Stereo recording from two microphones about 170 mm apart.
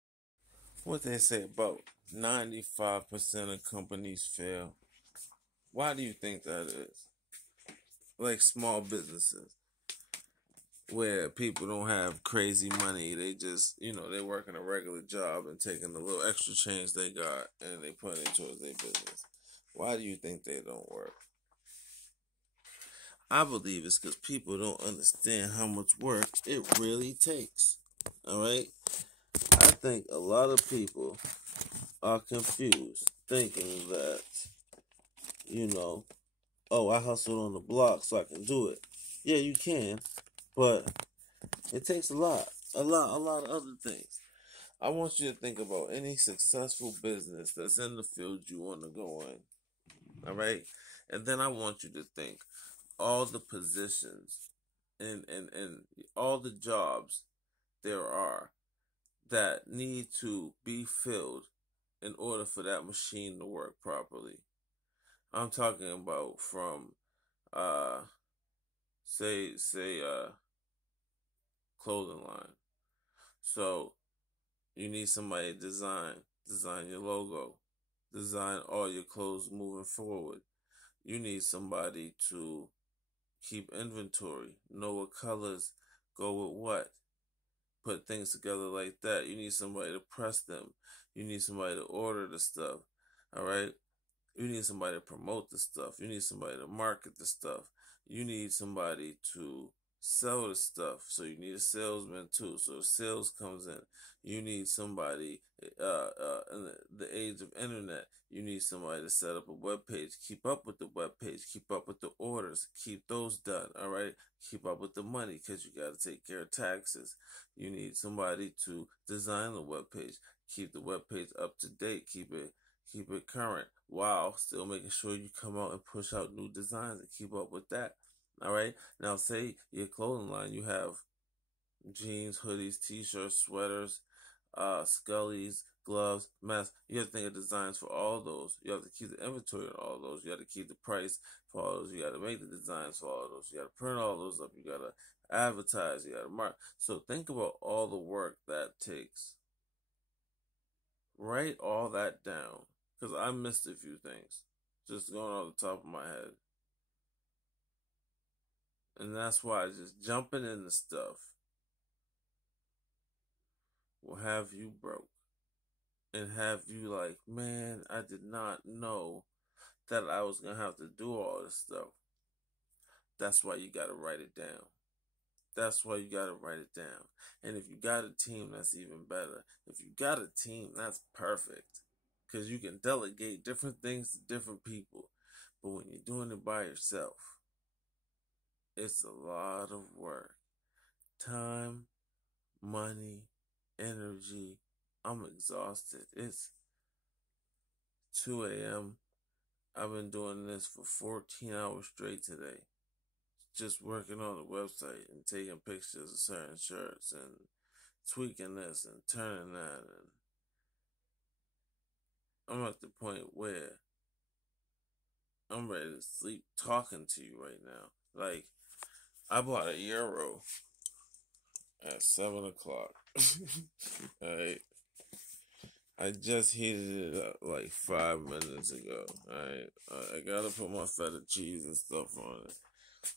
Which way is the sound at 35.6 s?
15° left (ahead or behind).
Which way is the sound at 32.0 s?
15° left (ahead or behind).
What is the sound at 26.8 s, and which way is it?
Speech, 35° right (ahead or behind).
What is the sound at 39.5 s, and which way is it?
Speech, 30° left (ahead or behind).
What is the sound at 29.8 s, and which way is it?
Speech, 20° left (ahead or behind).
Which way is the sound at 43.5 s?
30° right (ahead or behind).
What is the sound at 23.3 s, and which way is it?
Speech, 30° right (ahead or behind).